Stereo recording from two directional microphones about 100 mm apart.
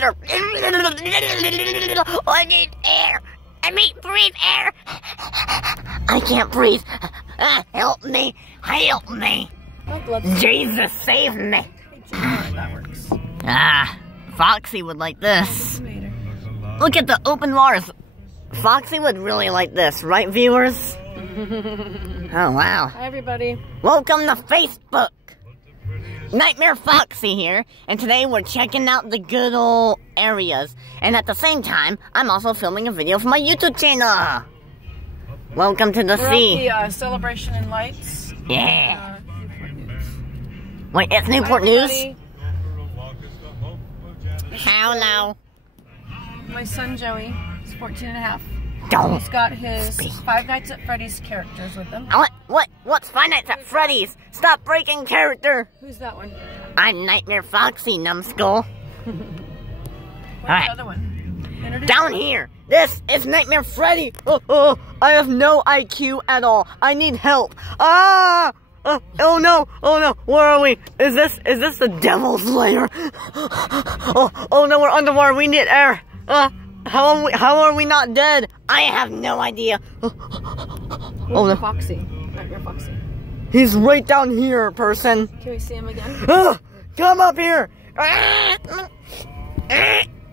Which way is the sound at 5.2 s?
35° right (ahead or behind).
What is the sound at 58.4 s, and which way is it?
Speech, 15° right (ahead or behind).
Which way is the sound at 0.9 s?
5° left (ahead or behind).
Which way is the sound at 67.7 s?
30° right (ahead or behind).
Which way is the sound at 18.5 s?
30° right (ahead or behind).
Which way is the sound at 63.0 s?
45° right (ahead or behind).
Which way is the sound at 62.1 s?
20° right (ahead or behind).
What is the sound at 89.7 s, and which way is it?
Music, 30° right (ahead or behind).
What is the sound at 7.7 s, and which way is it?
Speech, 35° right (ahead or behind).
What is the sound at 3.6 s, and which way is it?
Speech, 15° right (ahead or behind).